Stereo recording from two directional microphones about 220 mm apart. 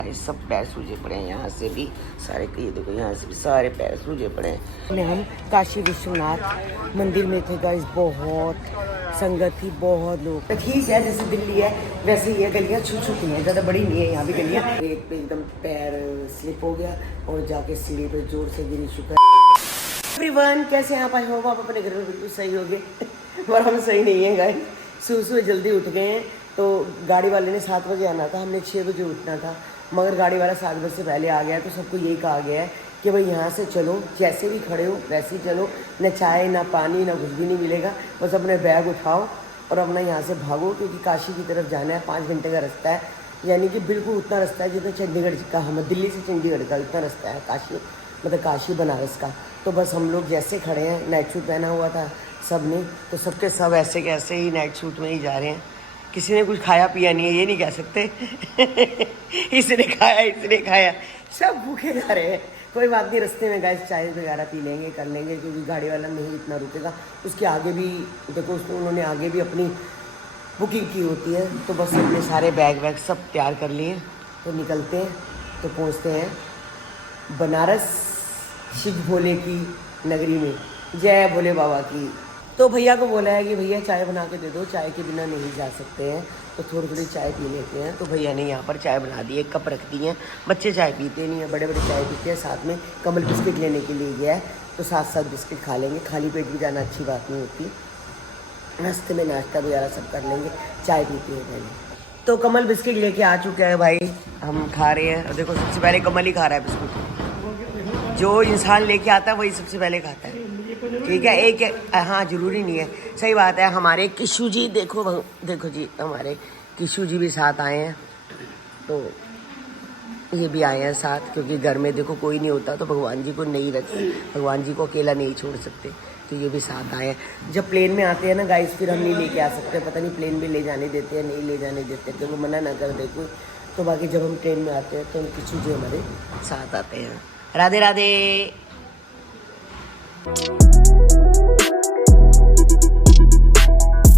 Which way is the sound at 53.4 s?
10° left (ahead or behind).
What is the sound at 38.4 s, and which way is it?
Speech, 15° right (ahead or behind).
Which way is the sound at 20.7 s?
15° right (ahead or behind).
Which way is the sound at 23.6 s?
20° right (ahead or behind).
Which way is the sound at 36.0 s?
20° right (ahead or behind).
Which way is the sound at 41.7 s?
20° right (ahead or behind).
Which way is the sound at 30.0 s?
15° right (ahead or behind).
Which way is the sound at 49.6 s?
25° right (ahead or behind).